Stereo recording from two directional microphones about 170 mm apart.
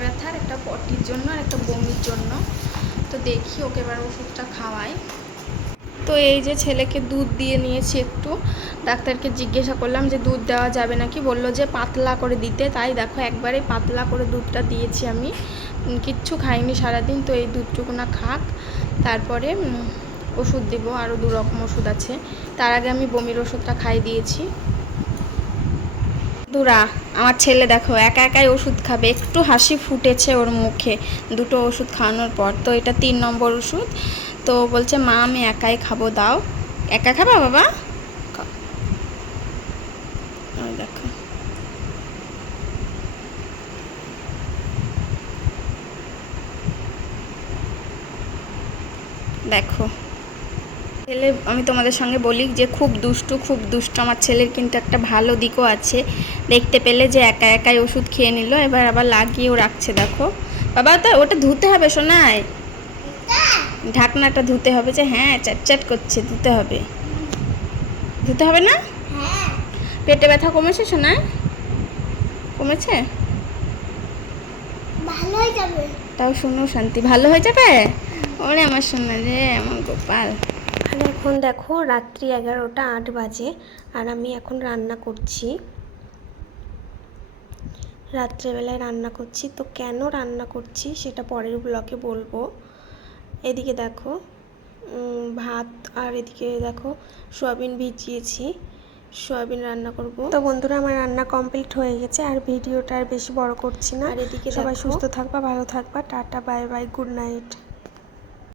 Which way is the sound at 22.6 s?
Centre (ahead or behind).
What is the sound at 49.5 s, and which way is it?
Speech, 40° left (ahead or behind).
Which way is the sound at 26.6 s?
35° left (ahead or behind).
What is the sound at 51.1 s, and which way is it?
A woman's voice, 40° left (ahead or behind).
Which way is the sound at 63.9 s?
45° left (ahead or behind).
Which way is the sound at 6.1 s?
5° left (ahead or behind).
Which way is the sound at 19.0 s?
Centre (ahead or behind).